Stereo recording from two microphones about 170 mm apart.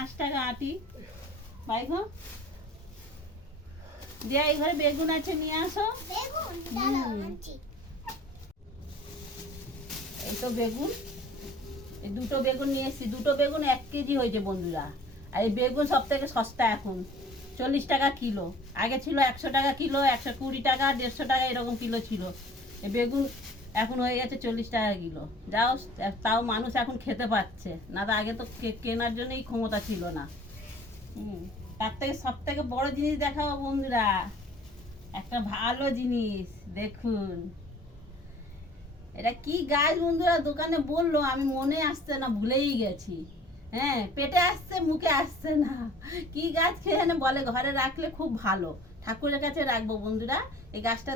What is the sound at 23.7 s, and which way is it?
A woman's voice, 15° right (ahead or behind).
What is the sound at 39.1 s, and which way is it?
A child's voice, 15° right (ahead or behind).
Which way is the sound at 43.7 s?
20° right (ahead or behind).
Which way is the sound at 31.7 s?
15° right (ahead or behind).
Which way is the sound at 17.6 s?
15° right (ahead or behind).